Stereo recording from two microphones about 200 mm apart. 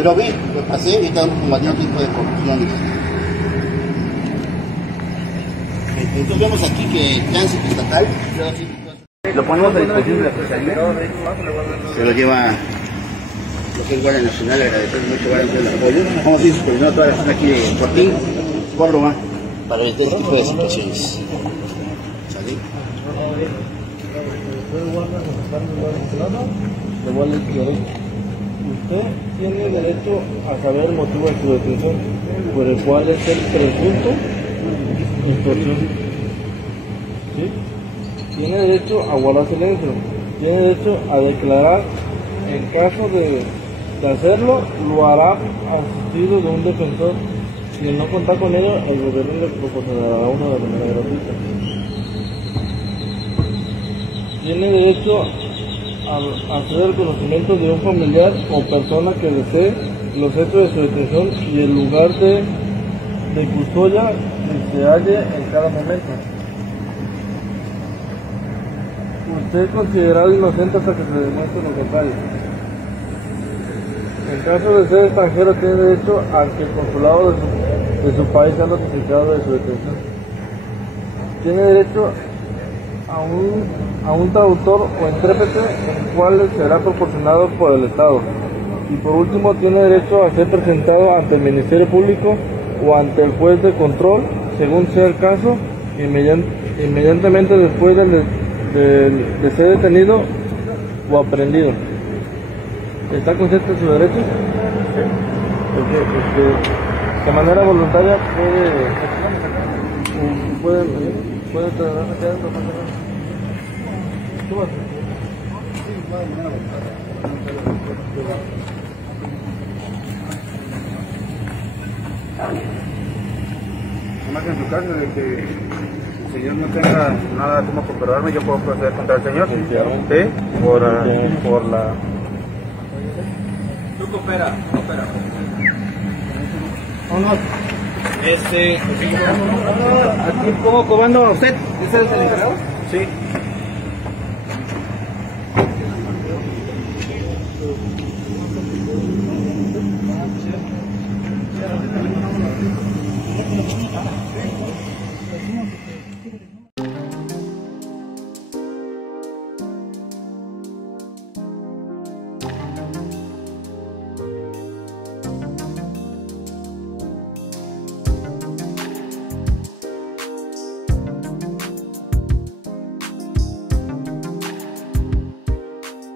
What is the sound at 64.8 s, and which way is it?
Speech, 15° right (ahead or behind).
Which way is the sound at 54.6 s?
35° right (ahead or behind).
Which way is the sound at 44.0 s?
35° right (ahead or behind).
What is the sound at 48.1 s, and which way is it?
Speech, 35° right (ahead or behind).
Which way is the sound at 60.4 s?
35° right (ahead or behind).